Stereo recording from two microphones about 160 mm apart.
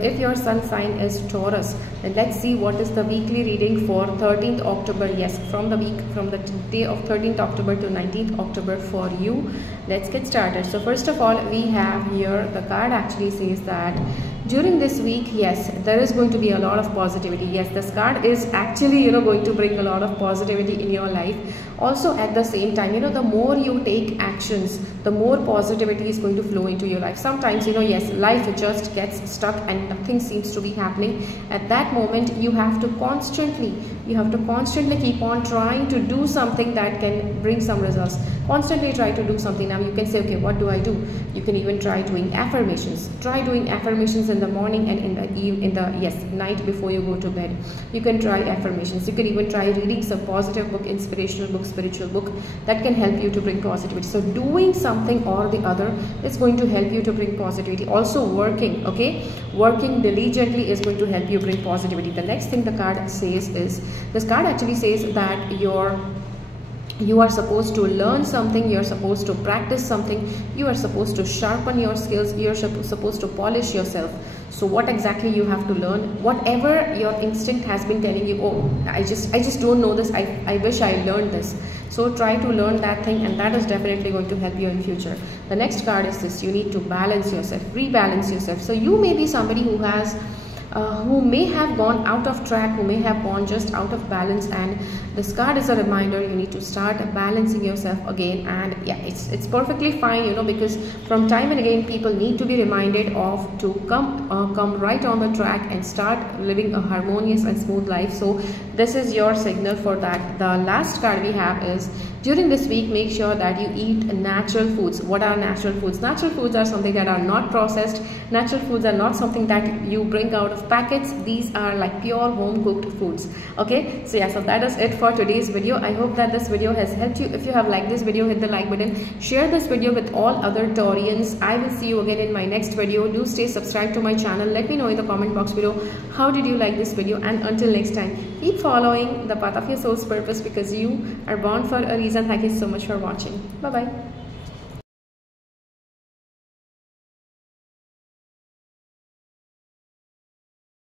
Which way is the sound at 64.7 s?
20° right (ahead or behind).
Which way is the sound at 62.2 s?
15° right (ahead or behind).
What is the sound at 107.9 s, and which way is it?
A woman's voice, 15° right (ahead or behind).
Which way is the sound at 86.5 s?
15° right (ahead or behind).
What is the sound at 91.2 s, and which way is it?
A woman's voice, 20° right (ahead or behind).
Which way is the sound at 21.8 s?
15° right (ahead or behind).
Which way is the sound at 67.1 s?
20° right (ahead or behind).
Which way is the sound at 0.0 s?
15° right (ahead or behind).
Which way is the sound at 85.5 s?
20° right (ahead or behind).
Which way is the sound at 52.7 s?
20° right (ahead or behind).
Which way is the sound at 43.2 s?
15° right (ahead or behind).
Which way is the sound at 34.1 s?
15° right (ahead or behind).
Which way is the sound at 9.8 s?
15° right (ahead or behind).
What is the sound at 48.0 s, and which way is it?
A woman's voice, 15° right (ahead or behind).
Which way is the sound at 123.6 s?
15° right (ahead or behind).